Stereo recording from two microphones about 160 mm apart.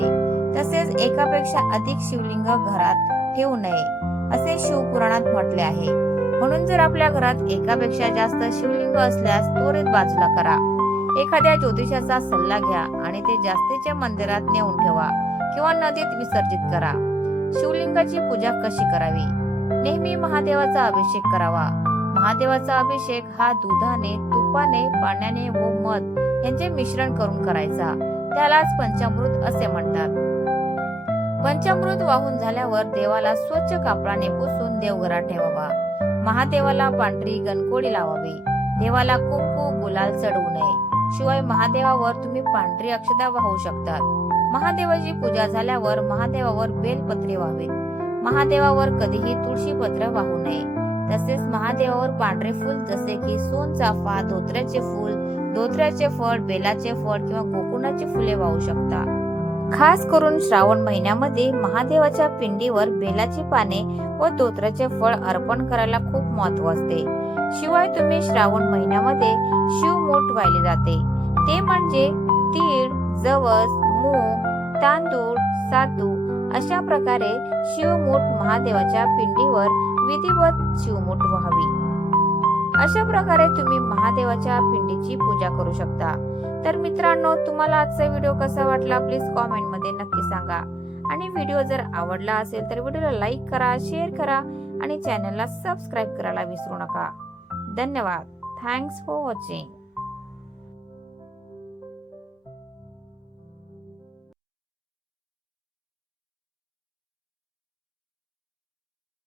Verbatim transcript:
तसेच एकापेक्षा अधिक शिवलिंग घरात ठेवू नये असे शिवपुराणात म्हटले आहे. म्हणून जर आपल्या घरात एकापेक्षा जास्त शिवलिंग असल्यास त्वरित बाजूला करा. एखाद्या ज्योतिषाचा सल्ला घ्या आणि ते जास्तीच्या मंदिरात नेऊन ठेवा किंवा नदीत विसर्जित करा. शिवलिंगाची पूजा कशी करावी? नेहमी महादेवाचा अभिषेक करावा. महादेवाचा अभिषेक हा दुधाने, तुपाने, पाण्याने व मध यांचे मिश्रण करून करायचा. त्यालाच पंचामृत असे म्हणतात. पंचामृत वाहून झाल्यावर देवाला स्वच्छ कापडाने पुसून देवघरात ठेवावा. महादेवाला पांढरी गणकोळी लावावी. देवाला कुंकू, गुलाल चढवू नये. शिवाय महादेवावर तुम्ही पांढरी अक्षता वाहू शकतात. महादेवाची पूजा झाल्यावर महादेवावर बेलपत्रे व्हावेत. महादेवावर कधीही तुळशी पत्र वाहू नये. तसेच महादेवावर पांढरे फूल जसे की सोनचाफा, धोत्र्याचे फूल, धोत्र्याचे फळ, बेलाचे फळ किंवा गोकुळाची फुले वाहू शकता. खास करून श्रावण महिन्यामध्ये महादेवाच्या पिंडीवर बेलाची पाने व धोत्र्याचे फळ अर्पण करायला खूप महत्व असते. शिवाय तुम्ही श्रावण महिन्यामध्ये शिवमूठ वाहिले जाते, ते म्हणजे तीळ, जवस, मूग, तांदूळ, सातू अशा प्रकारे शिवमूठ महादेवाच्या पिंडीवर विधिवत शिवमूठ व्हावी. अशा प्रकारे तुम्ही महादेवाच्या पिंडीची पूजा करू शकता. तर मित्रांनो, तुम्हाला आजचा व्हिडिओ कसा वाटला प्लीज कॉमेंट मध्ये नक्की सांगा. आणि व्हिडिओ जर आवडला असेल तर व्हिडिओला लाईक करा, शेअर करा आणि चॅनलला सबस्क्राईब करायला विसरू नका. धन्यवाद. Thanks for watching.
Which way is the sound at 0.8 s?
15° right (ahead or behind).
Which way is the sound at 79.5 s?
5° right (ahead or behind).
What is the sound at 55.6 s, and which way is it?
Speech, 5° right (ahead or behind).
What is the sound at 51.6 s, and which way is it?
Speech, 10° right (ahead or behind).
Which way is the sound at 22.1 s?
10° right (ahead or behind).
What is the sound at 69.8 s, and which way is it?
Speech, centre (ahead or behind).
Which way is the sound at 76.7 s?
Centre (ahead or behind).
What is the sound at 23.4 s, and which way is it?
Music, 10° right (ahead or behind).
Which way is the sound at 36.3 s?
10° right (ahead or behind).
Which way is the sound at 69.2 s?
30° right (ahead or behind).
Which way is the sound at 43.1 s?
5° right (ahead or behind).